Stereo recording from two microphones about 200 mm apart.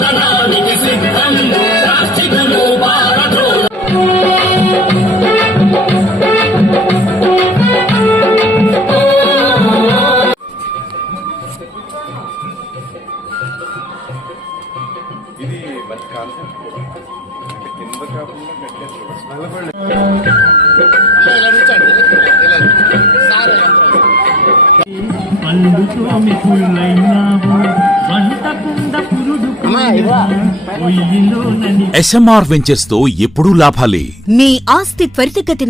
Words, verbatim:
ఇది మంచి కాన్సెప్ట్ కూడా కింద కాకుండా పండుతోమి పుల్లైనావు వంటకుండ పురుడు ఎస్ ఎం ఆర్ వెంచర్స్ తో ఎప్పుడూ లాభాలే. మీ ఆస్తి త్వరితగతిన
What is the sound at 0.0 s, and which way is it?
Music, 20° left (ahead or behind).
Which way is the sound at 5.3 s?
10° left (ahead or behind).